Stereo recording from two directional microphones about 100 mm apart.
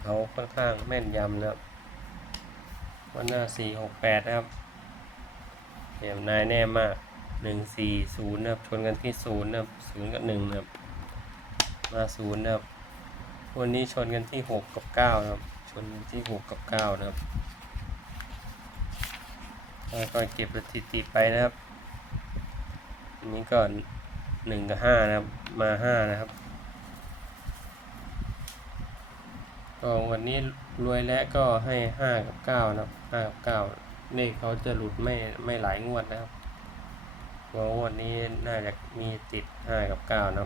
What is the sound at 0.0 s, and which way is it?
Speech, 30° right (ahead or behind).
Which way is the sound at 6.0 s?
30° right (ahead or behind).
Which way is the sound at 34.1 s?
45° right (ahead or behind).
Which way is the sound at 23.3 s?
25° right (ahead or behind).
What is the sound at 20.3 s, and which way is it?
Speech, 35° right (ahead or behind).